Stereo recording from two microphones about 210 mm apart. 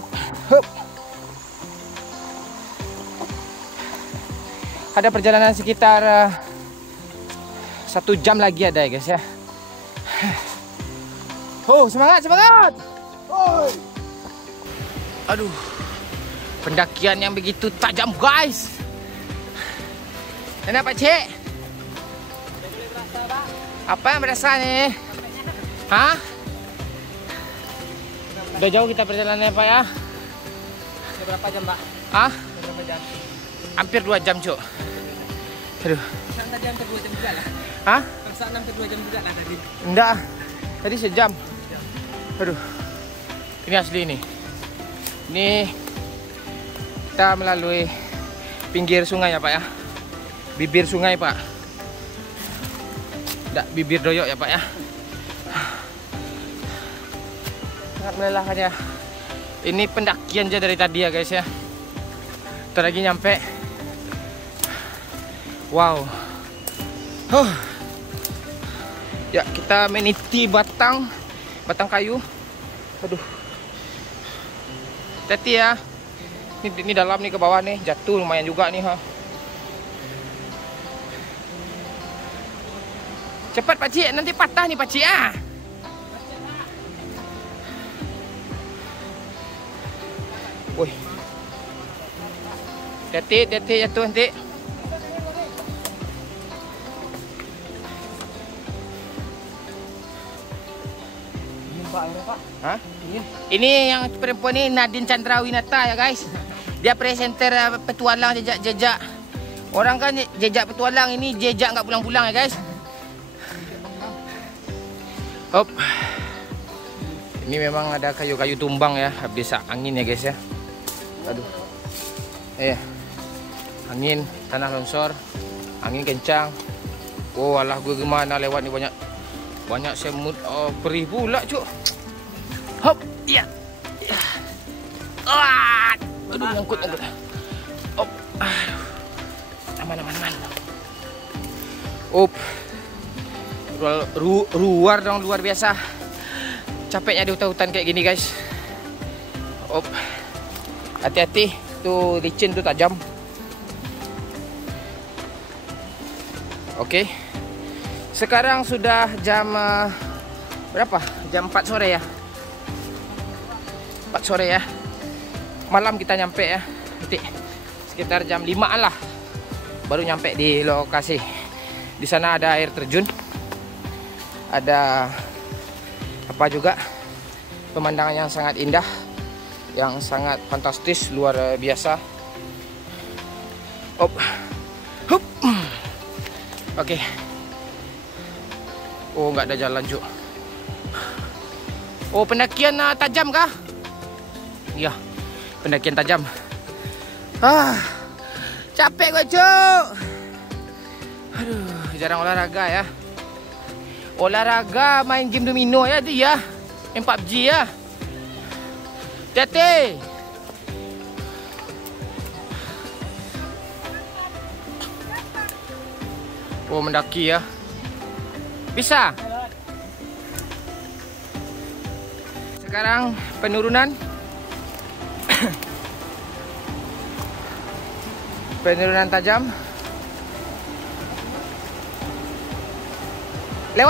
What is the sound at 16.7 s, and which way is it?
Speech, 5° left (ahead or behind).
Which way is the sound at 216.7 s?
5° left (ahead or behind).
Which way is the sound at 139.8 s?
5° left (ahead or behind).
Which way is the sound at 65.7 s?
5° left (ahead or behind).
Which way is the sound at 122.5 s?
10° left (ahead or behind).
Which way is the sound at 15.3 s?
Centre (ahead or behind).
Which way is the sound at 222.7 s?
5° left (ahead or behind).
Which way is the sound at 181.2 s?
Centre (ahead or behind).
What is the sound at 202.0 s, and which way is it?
Speech, centre (ahead or behind).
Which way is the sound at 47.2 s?
15° left (ahead or behind).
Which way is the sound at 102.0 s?
30° left (ahead or behind).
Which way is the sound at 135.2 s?
5° left (ahead or behind).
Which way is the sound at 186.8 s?
Centre (ahead or behind).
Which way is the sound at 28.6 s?
30° left (ahead or behind).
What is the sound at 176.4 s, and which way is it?
Speech, 10° left (ahead or behind).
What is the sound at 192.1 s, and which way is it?
Speech, 5° left (ahead or behind).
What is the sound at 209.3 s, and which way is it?
Speech, centre (ahead or behind).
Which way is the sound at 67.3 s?
Centre (ahead or behind).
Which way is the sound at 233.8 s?
15° left (ahead or behind).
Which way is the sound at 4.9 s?
25° right (ahead or behind).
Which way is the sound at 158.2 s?
10° left (ahead or behind).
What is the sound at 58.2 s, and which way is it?
Speech, 10° left (ahead or behind).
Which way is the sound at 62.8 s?
5° left (ahead or behind).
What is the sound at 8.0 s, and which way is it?
Speech, 30° right (ahead or behind).